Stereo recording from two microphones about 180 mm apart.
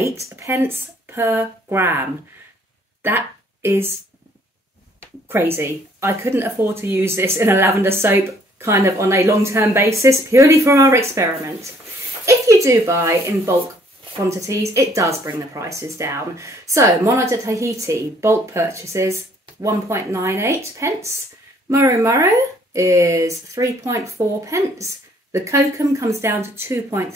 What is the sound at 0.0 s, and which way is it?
Speech, 15° right (ahead or behind).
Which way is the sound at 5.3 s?
10° right (ahead or behind).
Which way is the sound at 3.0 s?
10° right (ahead or behind).